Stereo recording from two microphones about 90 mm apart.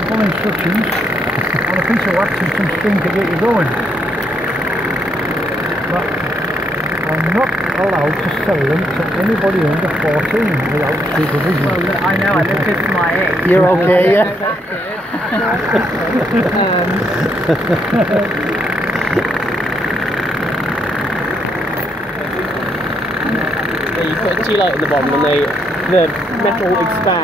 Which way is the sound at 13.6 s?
25° left (ahead or behind).